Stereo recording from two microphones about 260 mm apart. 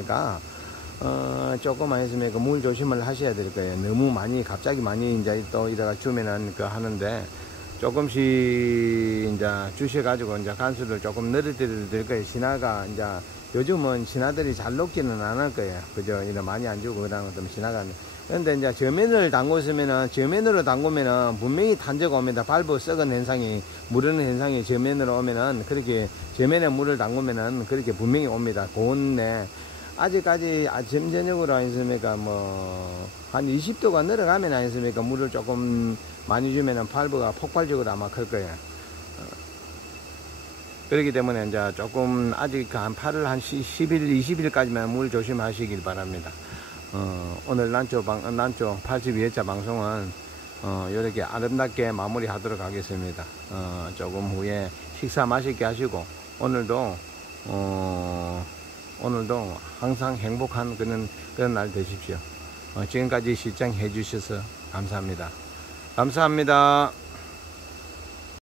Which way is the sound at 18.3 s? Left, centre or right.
Centre.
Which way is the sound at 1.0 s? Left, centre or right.
Left.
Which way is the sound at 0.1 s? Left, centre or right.
Centre.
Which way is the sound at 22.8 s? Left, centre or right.
Centre.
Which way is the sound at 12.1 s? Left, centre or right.
Centre.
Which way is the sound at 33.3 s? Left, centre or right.
Centre.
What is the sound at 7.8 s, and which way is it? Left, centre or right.
Speech, centre.